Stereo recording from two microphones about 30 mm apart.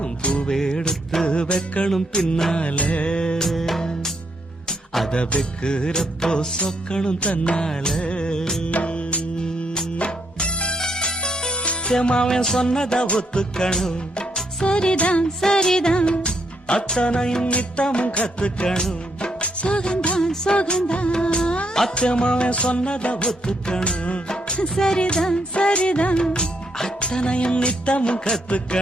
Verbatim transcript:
பூவெடுத்து வைக்கணும் பின்னால, அத வைக்கிறப்போ சொக்கணும் தன்னால. மாவன் சொன்னத ஒத்துக்கணும், சரிதான் சரிதான், அத்தனையும் நித்தமும் கத்துக்கணும், சோகந்தான் சோகந்தான். அத்தமாவன் சொன்னத ஒத்துக்கணும், சரிதான் சரிதான், அத்தனையும் நித்தமும் கத்துக்கணும்.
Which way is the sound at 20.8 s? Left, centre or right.
Left.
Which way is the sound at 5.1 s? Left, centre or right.
Left.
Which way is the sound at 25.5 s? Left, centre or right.
Left.